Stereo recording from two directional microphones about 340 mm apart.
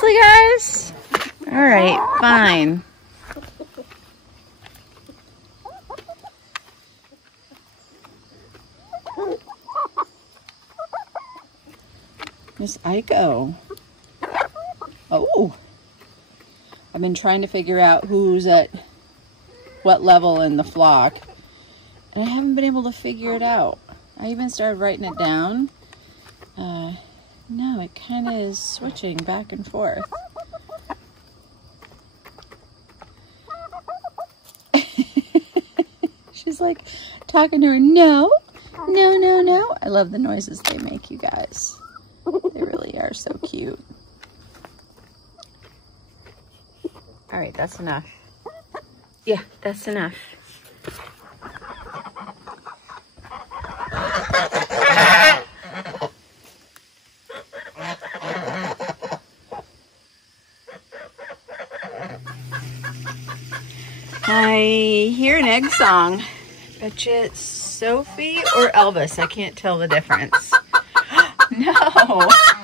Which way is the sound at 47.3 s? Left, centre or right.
Centre.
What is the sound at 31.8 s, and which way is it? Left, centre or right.
Clip-clop, centre.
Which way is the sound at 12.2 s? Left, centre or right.
Centre.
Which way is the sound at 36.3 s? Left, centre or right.
Centre.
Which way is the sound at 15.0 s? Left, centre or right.
Centre.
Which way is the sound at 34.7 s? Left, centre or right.
Centre.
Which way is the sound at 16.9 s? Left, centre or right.
Centre.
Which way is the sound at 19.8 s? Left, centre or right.
Centre.